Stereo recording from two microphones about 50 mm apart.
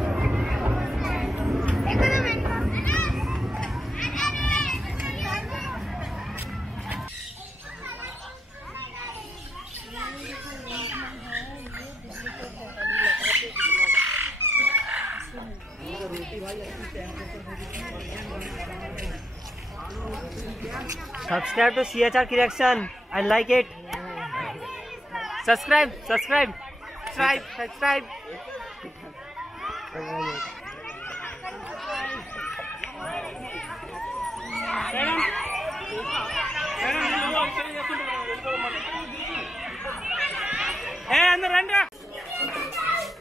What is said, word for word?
Subscribe to C H R Creation and like it. Subscribe, subscribe, subscribe, subscribe. Hey, and the render.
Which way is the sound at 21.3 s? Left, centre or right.
Centre.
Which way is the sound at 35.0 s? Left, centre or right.
Left.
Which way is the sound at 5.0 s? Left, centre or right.
Centre.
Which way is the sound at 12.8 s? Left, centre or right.
Right.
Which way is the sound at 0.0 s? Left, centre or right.
Right.